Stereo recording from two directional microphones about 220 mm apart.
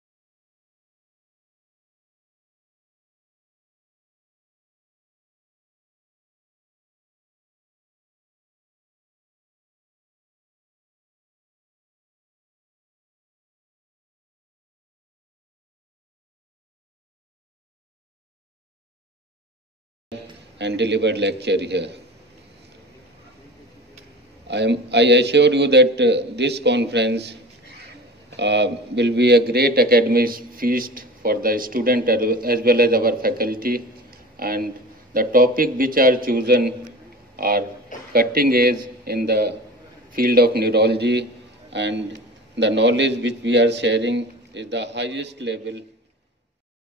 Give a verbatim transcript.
and delivered lecture here. I, am, I assure you that uh, this conference uh, will be a great academic feast for the student as well as our faculty, and the topic which are chosen are cutting edge in the field of neurology, and the knowledge which we are sharing is the highest level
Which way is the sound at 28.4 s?
50° right (ahead or behind).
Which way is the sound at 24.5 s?
50° right (ahead or behind).